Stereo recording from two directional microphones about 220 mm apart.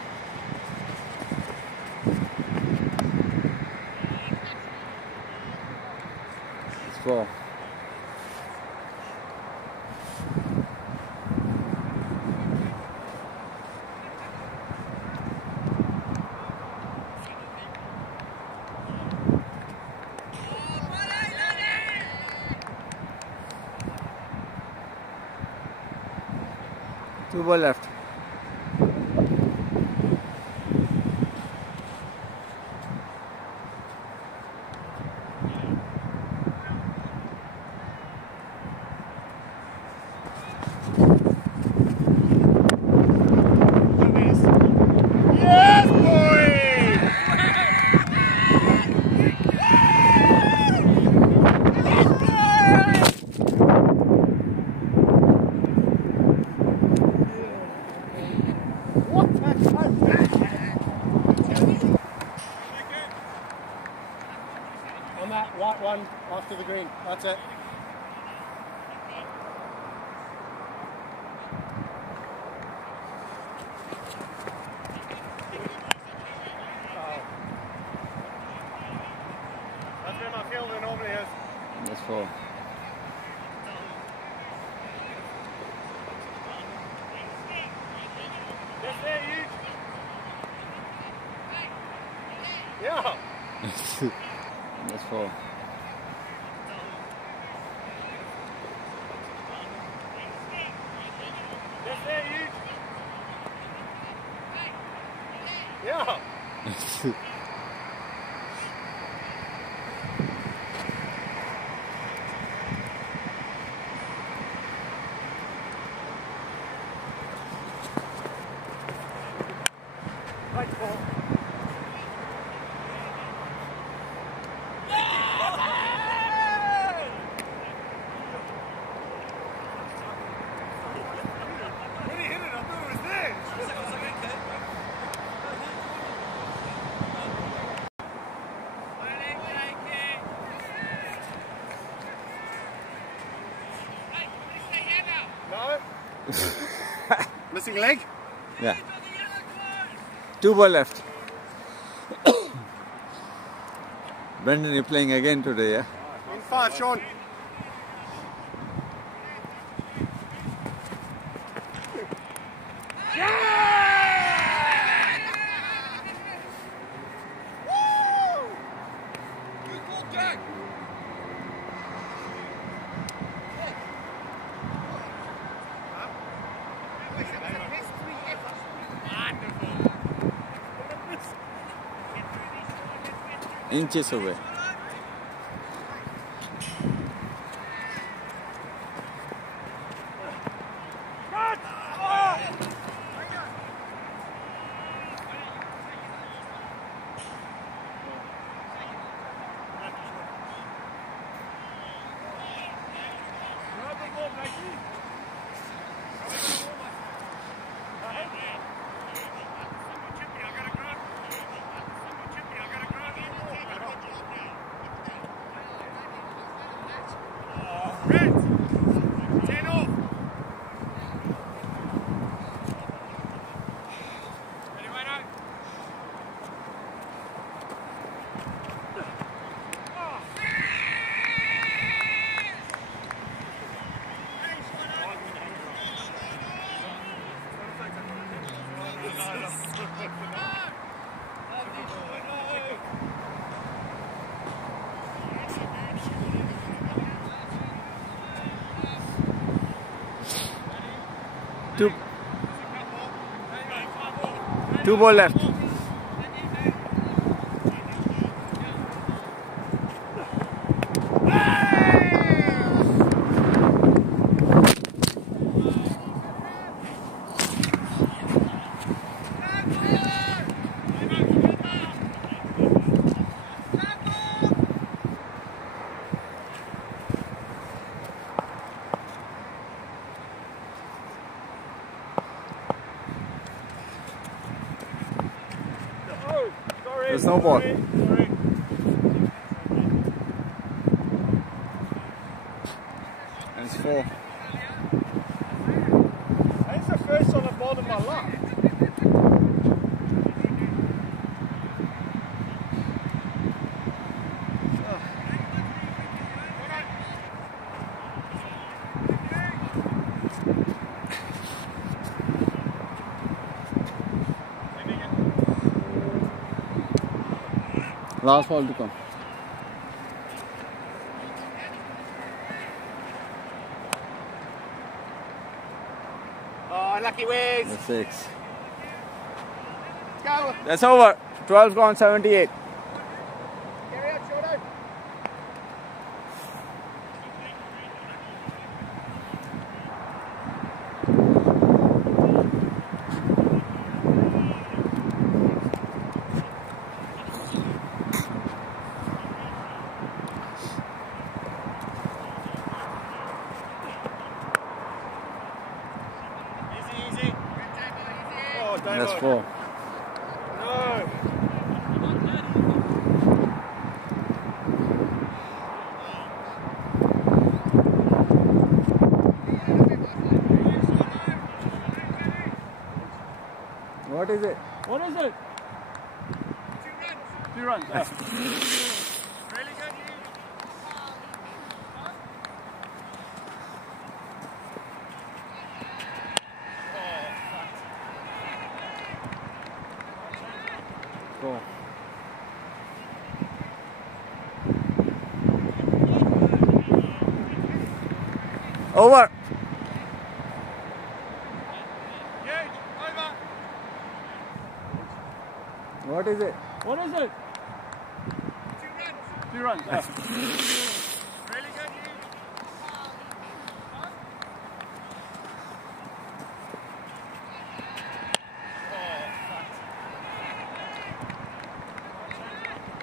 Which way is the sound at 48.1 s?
45° left (ahead or behind).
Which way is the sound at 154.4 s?
20° right (ahead or behind).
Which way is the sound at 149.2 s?
45° left (ahead or behind).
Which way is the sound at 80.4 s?
10° left (ahead or behind).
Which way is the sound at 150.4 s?
15° right (ahead or behind).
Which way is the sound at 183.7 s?
20° right (ahead or behind).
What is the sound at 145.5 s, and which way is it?
Vehicle, 15° left (ahead or behind).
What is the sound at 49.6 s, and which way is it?
Screaming, 40° left (ahead or behind).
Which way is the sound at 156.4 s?
15° left (ahead or behind).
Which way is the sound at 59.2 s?
10° right (ahead or behind).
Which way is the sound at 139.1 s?
45° left (ahead or behind).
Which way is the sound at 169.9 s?
45° right (ahead or behind).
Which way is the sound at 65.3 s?
25° left (ahead or behind).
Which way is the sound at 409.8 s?
10° right (ahead or behind).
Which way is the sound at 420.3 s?
45° right (ahead or behind).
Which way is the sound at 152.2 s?
25° right (ahead or behind).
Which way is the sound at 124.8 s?
30° left (ahead or behind).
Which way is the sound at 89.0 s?
10° left (ahead or behind).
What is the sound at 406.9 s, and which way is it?
Speech, 30° right (ahead or behind).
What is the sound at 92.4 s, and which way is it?
Vehicle, 5° left (ahead or behind).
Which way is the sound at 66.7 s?
20° left (ahead or behind).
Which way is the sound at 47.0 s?
45° left (ahead or behind).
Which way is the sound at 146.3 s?
15° right (ahead or behind).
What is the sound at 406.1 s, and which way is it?
A man's voice, 15° right (ahead or behind).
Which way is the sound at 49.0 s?
40° right (ahead or behind).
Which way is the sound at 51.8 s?
25° left (ahead or behind).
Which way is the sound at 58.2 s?
45° right (ahead or behind).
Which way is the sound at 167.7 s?
35° left (ahead or behind).